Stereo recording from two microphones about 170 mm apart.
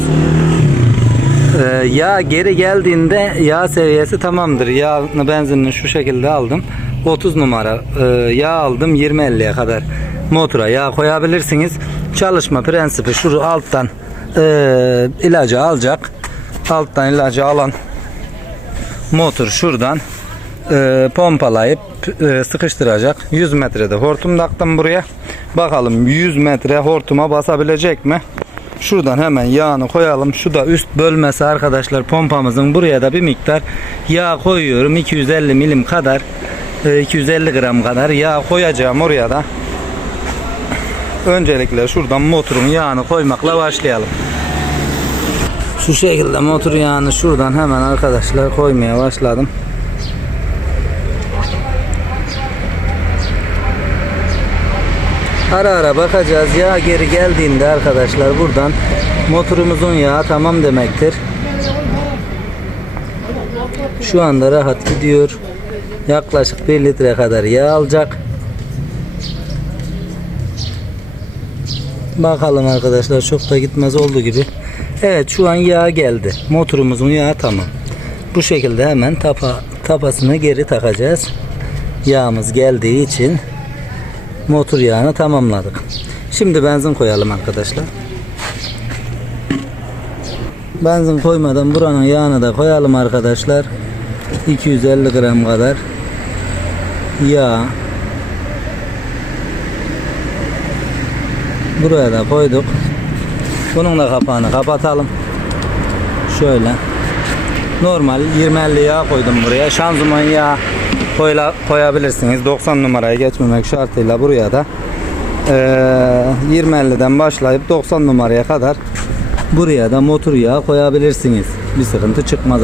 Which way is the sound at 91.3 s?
5° left (ahead or behind).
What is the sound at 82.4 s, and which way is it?
Speech, 15° left (ahead or behind).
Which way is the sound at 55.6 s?
5° left (ahead or behind).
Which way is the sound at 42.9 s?
15° right (ahead or behind).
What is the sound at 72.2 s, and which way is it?
Speech, 15° left (ahead or behind).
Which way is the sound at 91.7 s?
20° left (ahead or behind).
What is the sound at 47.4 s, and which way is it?
Speech, 10° left (ahead or behind).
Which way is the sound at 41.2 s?
10° left (ahead or behind).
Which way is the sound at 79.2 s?
5° left (ahead or behind).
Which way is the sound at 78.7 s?
25° left (ahead or behind).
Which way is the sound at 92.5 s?
15° left (ahead or behind).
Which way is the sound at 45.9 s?
40° left (ahead or behind).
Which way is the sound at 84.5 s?
15° left (ahead or behind).